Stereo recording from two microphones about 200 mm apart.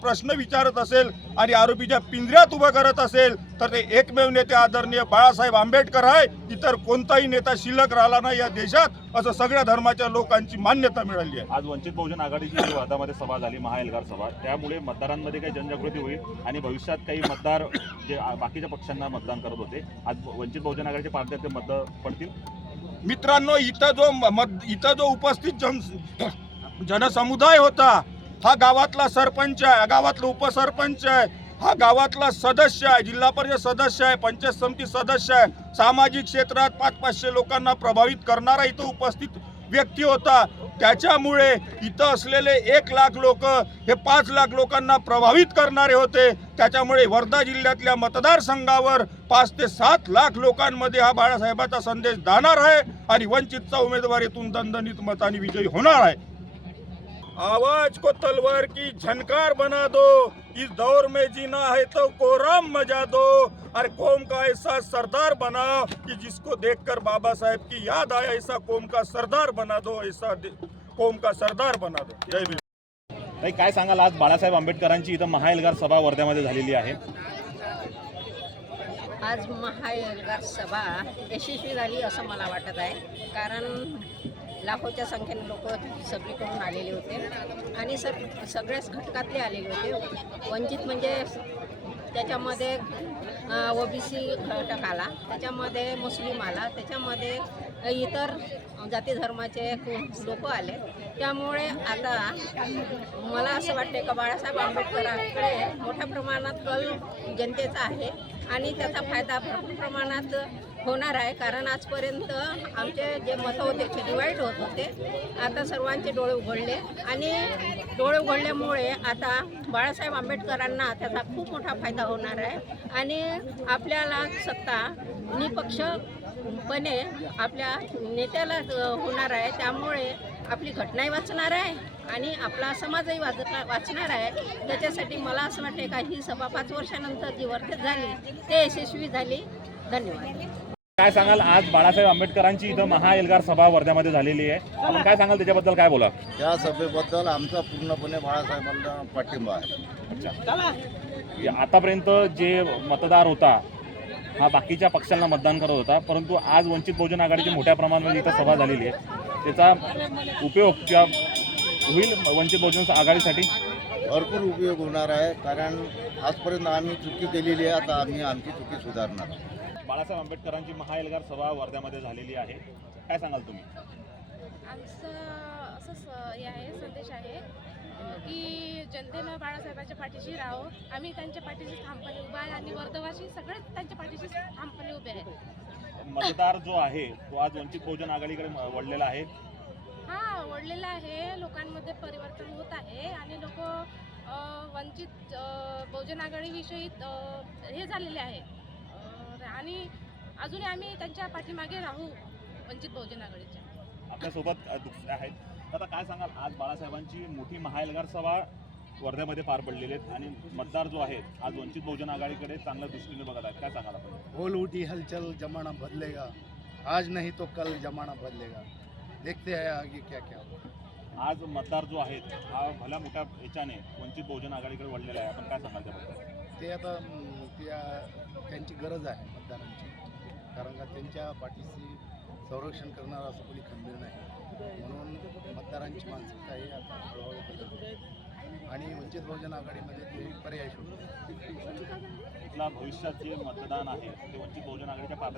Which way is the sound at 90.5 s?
Centre (ahead or behind).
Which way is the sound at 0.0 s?
Centre (ahead or behind).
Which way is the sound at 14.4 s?
40° right (ahead or behind).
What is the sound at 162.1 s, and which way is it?
Speech, 20° right (ahead or behind).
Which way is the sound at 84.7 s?
Centre (ahead or behind).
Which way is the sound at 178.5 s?
5° right (ahead or behind).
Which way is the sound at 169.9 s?
35° right (ahead or behind).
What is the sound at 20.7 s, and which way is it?
Speech, 30° right (ahead or behind).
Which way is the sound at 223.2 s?
35° right (ahead or behind).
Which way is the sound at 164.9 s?
10° right (ahead or behind).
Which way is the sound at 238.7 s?
5° right (ahead or behind).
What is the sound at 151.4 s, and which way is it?
Speech, 50° right (ahead or behind).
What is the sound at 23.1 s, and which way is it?
A man's voice, centre (ahead or behind).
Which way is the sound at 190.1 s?
5° right (ahead or behind).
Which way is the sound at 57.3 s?
10° right (ahead or behind).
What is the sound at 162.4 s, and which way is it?
Speech, 45° right (ahead or behind).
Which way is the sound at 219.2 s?
5° right (ahead or behind).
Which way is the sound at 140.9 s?
50° right (ahead or behind).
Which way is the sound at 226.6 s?
5° right (ahead or behind).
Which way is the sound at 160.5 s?
45° right (ahead or behind).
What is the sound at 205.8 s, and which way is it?
A man's voice, 35° right (ahead or behind).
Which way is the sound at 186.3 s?
45° right (ahead or behind).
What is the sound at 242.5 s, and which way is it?
A man's voice, 35° right (ahead or behind).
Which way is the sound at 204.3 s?
50° right (ahead or behind).